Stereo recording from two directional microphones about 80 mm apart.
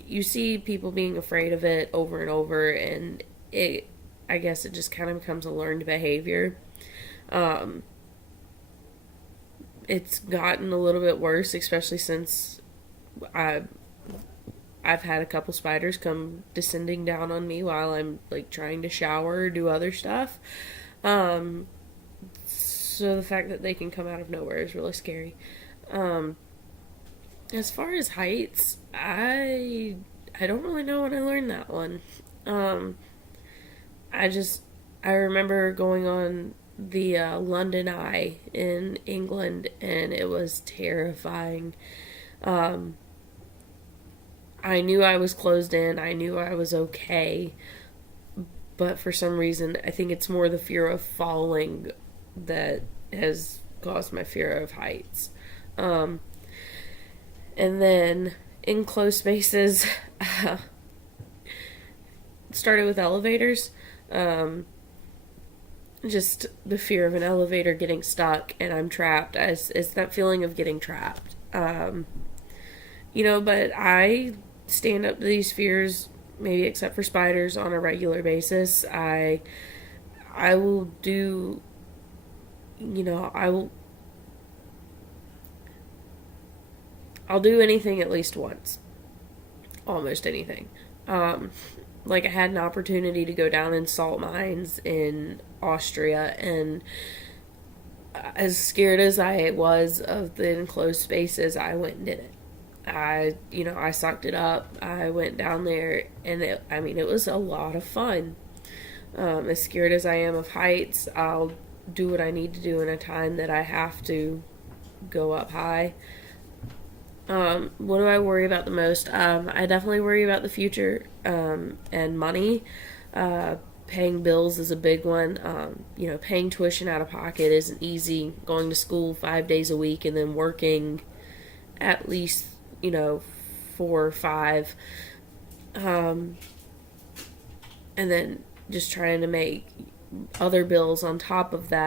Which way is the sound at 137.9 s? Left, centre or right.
Right.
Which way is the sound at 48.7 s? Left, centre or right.
Right.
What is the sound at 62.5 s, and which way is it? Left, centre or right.
Speech, right.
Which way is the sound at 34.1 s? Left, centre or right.
Right.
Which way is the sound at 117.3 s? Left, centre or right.
Right.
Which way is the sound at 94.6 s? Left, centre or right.
Right.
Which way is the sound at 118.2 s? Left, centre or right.
Right.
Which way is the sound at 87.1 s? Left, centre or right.
Right.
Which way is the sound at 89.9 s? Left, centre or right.
Right.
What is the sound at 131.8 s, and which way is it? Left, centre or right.
A woman's voice, right.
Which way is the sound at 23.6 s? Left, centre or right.
Right.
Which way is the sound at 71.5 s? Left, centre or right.
Right.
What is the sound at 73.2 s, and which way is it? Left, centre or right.
Speech, right.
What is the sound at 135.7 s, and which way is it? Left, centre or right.
A woman's voice, right.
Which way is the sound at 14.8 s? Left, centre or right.
Right.